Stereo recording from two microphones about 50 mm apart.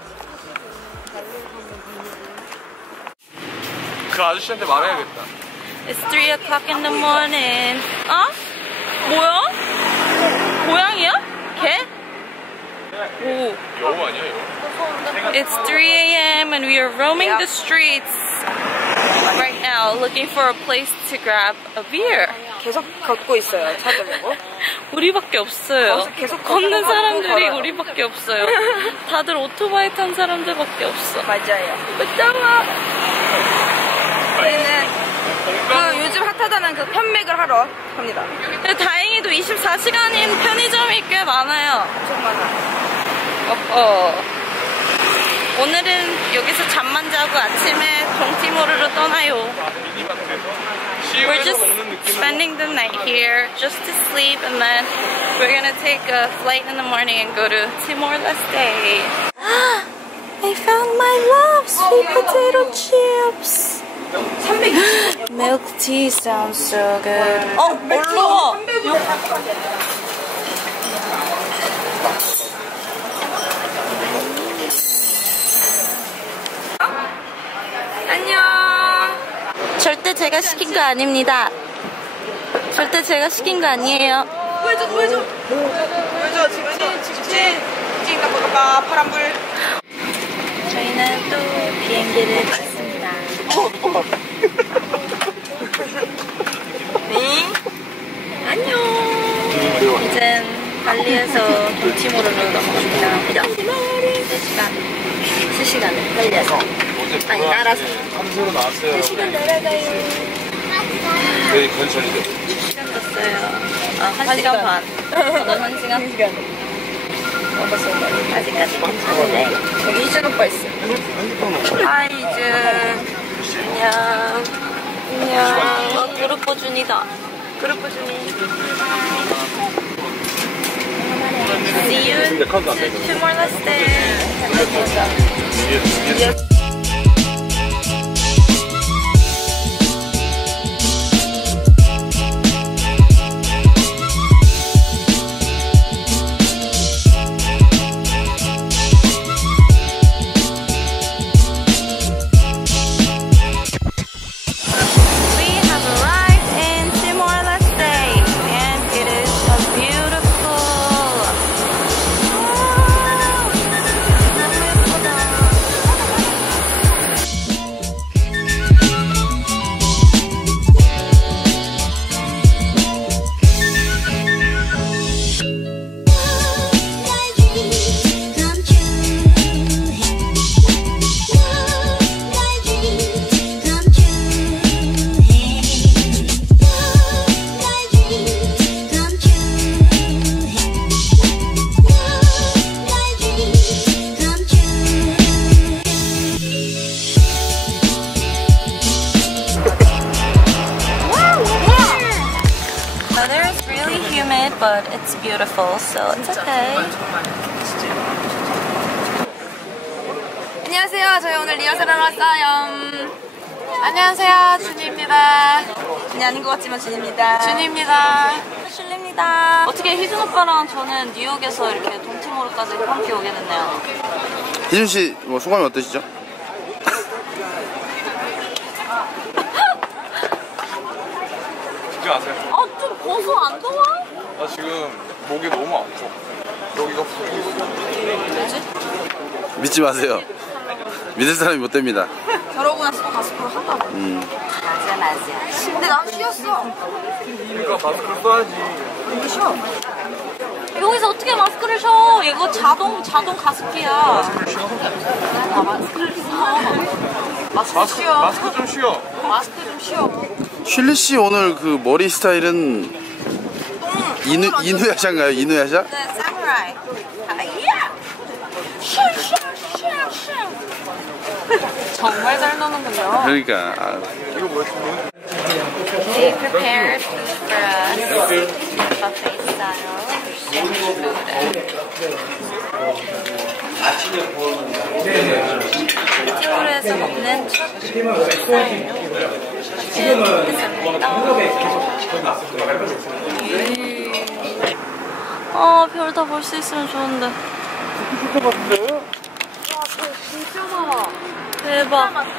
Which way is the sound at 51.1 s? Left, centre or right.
Centre.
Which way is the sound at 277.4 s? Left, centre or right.
Right.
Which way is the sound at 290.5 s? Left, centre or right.
Centre.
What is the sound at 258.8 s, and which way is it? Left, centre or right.
A man's voice, centre.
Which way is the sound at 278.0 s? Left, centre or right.
Right.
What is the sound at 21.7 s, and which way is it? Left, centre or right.
Speech, centre.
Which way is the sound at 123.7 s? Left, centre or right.
Right.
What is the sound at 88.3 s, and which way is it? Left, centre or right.
Speech, centre.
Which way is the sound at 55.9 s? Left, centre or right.
Centre.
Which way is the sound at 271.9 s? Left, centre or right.
Centre.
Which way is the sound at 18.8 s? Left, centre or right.
Left.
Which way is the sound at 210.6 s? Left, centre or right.
Centre.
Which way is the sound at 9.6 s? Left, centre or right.
Right.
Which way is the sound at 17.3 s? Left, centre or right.
Centre.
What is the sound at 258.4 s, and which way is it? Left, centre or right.
Speech, right.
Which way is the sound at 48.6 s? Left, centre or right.
Centre.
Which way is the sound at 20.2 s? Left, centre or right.
Centre.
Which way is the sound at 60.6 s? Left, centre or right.
Centre.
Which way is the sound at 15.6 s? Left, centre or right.
Centre.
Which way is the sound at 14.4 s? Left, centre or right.
Right.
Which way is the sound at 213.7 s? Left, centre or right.
Centre.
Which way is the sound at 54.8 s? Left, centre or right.
Right.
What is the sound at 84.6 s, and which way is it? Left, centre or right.
Speech, centre.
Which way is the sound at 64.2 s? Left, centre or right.
Right.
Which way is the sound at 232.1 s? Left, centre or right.
Centre.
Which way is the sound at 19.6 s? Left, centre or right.
Centre.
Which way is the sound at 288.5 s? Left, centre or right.
Right.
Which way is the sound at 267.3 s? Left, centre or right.
Centre.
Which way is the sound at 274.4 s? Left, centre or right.
Right.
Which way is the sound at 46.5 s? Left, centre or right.
Centre.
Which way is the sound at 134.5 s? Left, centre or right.
Centre.